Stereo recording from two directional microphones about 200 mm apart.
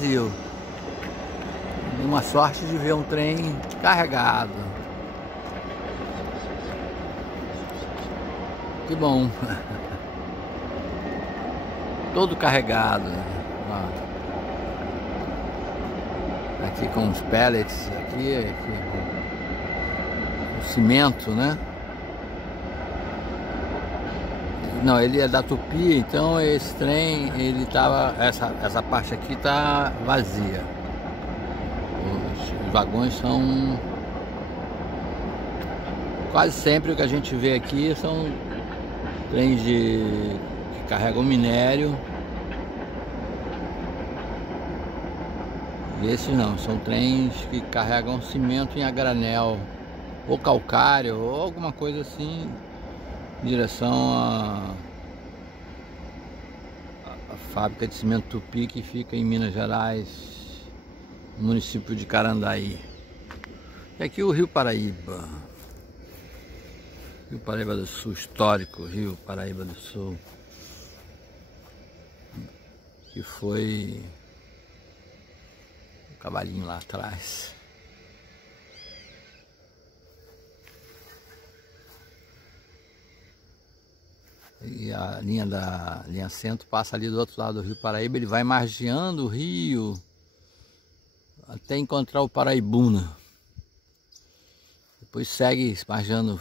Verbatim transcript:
Brasil. Uma sorte de ver um trem carregado. Que bom. Todo carregado. Ó. Aqui com os pellets, aqui, aqui o cimento, né? Não, ele é da Tupi, então esse trem, ele tava, essa, essa parte aqui tá vazia. Os, os vagões são quase sempre o que a gente vê aqui são trens de que carregam minério. E esses não, são trens que carregam cimento em a granel, ou calcário, ou alguma coisa assim, em direção à fábrica de cimento Tupi, que fica em Minas Gerais, no município de Carandaí. E aqui o Rio Paraíba. Rio Paraíba do Sul, histórico Rio Paraíba do Sul, que foi o cavalinho lá atrás. E a linha da linha centro passa ali do outro lado do Rio Paraíba, ele vai margeando o rio até encontrar o Paraibuna. Depois segue margeando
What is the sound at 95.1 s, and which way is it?
Speech, 20° left (ahead or behind).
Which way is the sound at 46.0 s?
25° right (ahead or behind).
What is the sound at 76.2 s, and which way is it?
Speech, 15° left (ahead or behind).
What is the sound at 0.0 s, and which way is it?
Vehicle, 10° left (ahead or behind).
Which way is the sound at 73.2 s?
20° left (ahead or behind).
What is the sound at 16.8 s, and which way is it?
Speech, 20° left (ahead or behind).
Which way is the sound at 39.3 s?
30° right (ahead or behind).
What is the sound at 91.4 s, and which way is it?
Speech, 20° left (ahead or behind).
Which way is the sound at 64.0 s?
Centre (ahead or behind).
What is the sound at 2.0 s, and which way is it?
Speech, 10° left (ahead or behind).